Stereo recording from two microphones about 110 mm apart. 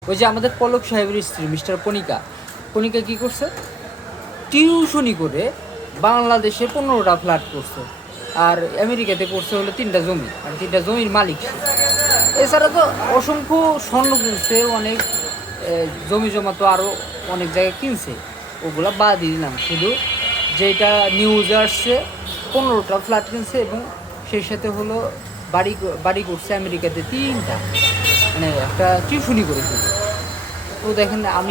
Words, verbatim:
ওই যে আমাদের পলক সাহেবের স্ত্রী মিস্টার কণিকা কণিকা কী করছে, টিউশনি করে বাংলাদেশে পনেরোটা ফ্ল্যাট করছে, আর আমেরিকাতে করছে হলো তিনটা জমি, আর তিনটা জমির মালিক। এছাড়া তো অসংখ্য স্বর্ণ কিনছে, অনেক জমি জমা তো আরও অনেক জায়গায় কিনছে, ওগুলা বাদ দিয়ে দিলাম। শুধু যেটা নিউজে আসছে পনেরোটা ফ্ল্যাট কিনছে এবং সেই সাথে হলো বাড়ি বাড়ি করছে আমেরিকাতে তিনটা, মানে একটা টিউশনি করেছিল। তো দেখেন আমি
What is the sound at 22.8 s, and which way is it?
Speech, 25° left (ahead or behind).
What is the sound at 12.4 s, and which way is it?
Speech, 25° left (ahead or behind).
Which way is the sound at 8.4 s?
25° left (ahead or behind).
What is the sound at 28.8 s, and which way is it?
Speech, 25° left (ahead or behind).